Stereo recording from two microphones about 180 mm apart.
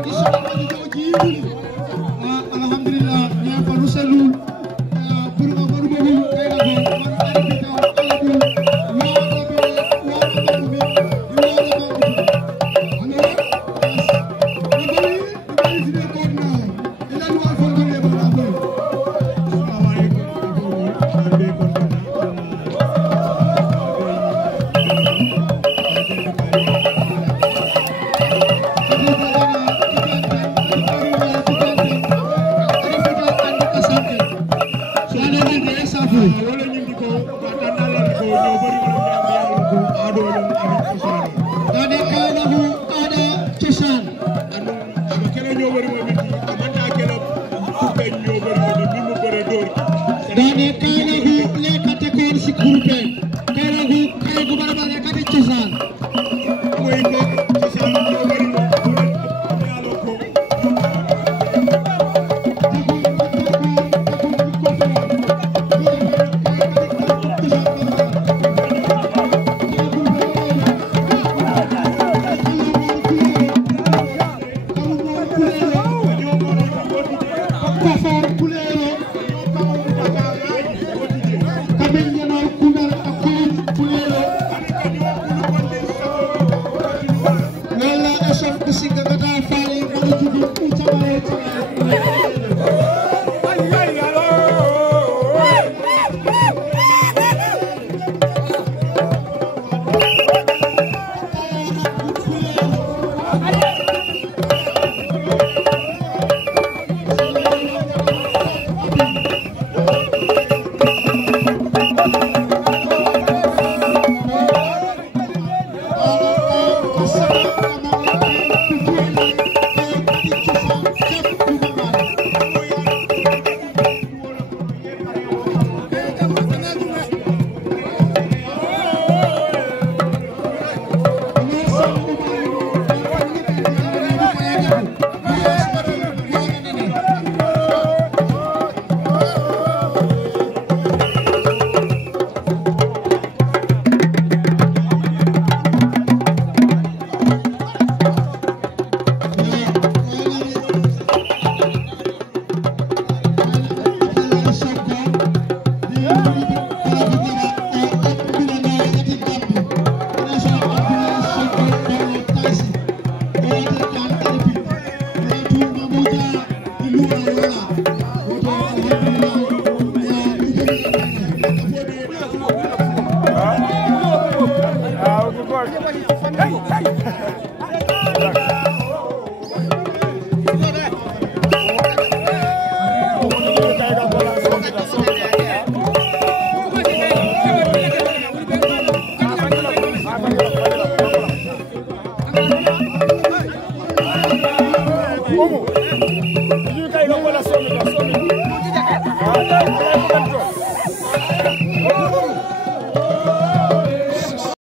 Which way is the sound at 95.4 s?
45° right (ahead or behind).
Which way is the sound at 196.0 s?
15° right (ahead or behind).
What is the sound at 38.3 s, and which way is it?
Music, 15° right (ahead or behind).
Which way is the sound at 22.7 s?
5° left (ahead or behind).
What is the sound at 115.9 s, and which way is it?
Music, 20° right (ahead or behind).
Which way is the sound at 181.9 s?
15° right (ahead or behind).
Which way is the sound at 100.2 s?
20° left (ahead or behind).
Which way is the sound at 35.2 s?
65° right (ahead or behind).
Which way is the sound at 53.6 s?
65° right (ahead or behind).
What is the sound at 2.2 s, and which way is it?
Speech, 60° right (ahead or behind).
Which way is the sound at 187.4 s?
55° right (ahead or behind).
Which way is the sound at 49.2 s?
70° right (ahead or behind).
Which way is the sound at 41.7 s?
65° right (ahead or behind).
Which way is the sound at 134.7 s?
10° left (ahead or behind).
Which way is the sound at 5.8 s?
75° right (ahead or behind).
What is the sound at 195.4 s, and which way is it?
Music, 25° right (ahead or behind).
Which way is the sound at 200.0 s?
30° right (ahead or behind).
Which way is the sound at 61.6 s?
30° right (ahead or behind).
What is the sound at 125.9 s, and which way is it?
Music, 60° right (ahead or behind).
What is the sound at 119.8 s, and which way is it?
Music, 50° right (ahead or behind).